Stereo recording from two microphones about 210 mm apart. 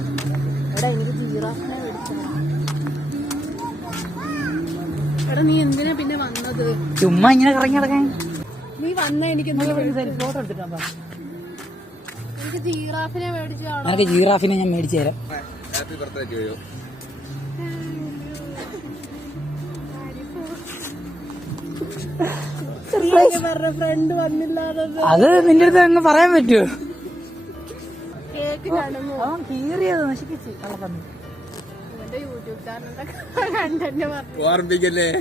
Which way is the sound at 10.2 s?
Centre (ahead or behind).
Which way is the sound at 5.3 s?
55° left (ahead or behind).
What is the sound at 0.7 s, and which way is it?
Speech, 15° left (ahead or behind).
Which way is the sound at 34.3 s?
60° left (ahead or behind).